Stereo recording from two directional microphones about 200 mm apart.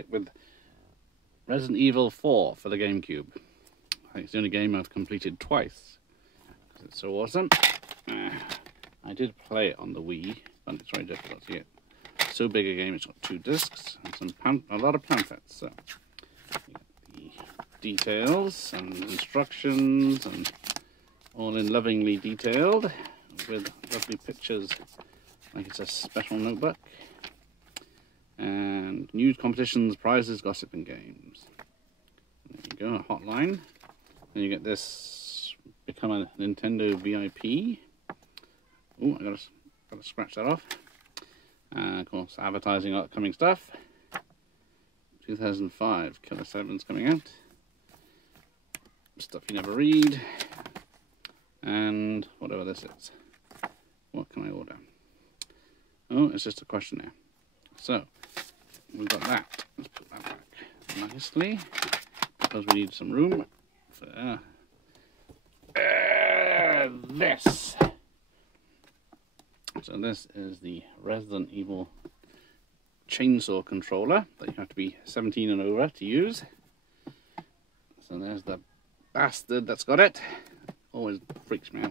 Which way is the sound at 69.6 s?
50° right (ahead or behind).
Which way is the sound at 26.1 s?
45° right (ahead or behind).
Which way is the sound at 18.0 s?
45° right (ahead or behind).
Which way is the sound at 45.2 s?
45° right (ahead or behind).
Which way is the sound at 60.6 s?
50° right (ahead or behind).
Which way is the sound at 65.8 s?
45° right (ahead or behind).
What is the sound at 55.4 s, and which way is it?
Tick, 45° right (ahead or behind).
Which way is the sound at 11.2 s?
50° right (ahead or behind).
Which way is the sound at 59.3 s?
50° right (ahead or behind).